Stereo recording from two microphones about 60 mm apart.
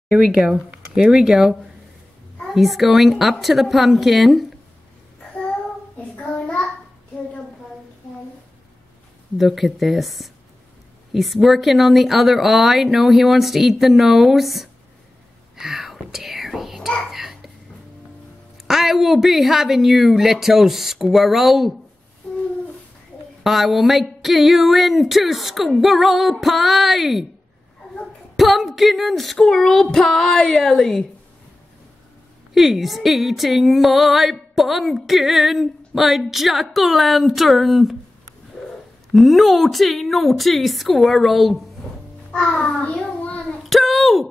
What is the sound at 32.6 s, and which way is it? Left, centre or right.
A woman's voice, centre.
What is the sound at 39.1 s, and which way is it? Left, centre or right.
A woman's voice, centre.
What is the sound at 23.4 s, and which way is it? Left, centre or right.
A woman's voice, centre.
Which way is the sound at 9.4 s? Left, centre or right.
Centre.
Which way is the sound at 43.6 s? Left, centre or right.
Centre.